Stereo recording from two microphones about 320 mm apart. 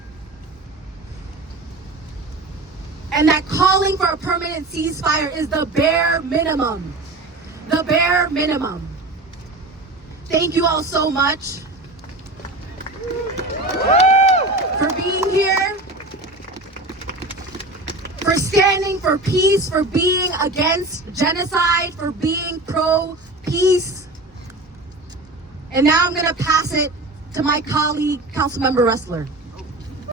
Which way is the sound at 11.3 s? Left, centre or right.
Right.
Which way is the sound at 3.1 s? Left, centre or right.
Centre.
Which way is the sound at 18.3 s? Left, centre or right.
Centre.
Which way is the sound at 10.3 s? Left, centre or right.
Centre.